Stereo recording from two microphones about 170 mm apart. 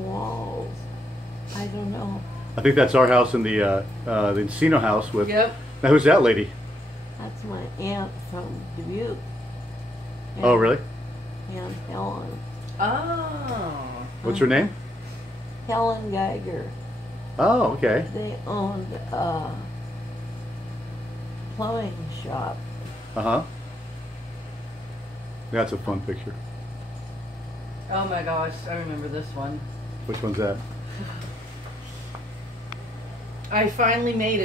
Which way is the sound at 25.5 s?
5° right (ahead or behind).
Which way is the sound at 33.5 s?
50° right (ahead or behind).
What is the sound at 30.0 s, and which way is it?
Speech, 15° right (ahead or behind).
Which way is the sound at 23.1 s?
5° right (ahead or behind).